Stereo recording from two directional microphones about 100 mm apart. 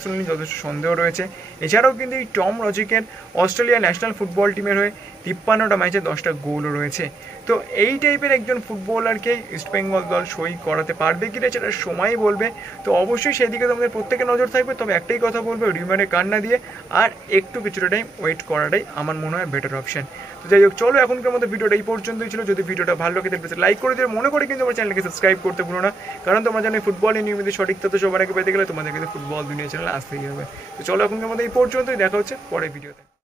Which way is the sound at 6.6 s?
10° left (ahead or behind).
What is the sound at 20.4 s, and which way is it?
A man's voice, 25° left (ahead or behind).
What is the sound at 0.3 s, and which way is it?
Speech, 20° left (ahead or behind).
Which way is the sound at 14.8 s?
25° left (ahead or behind).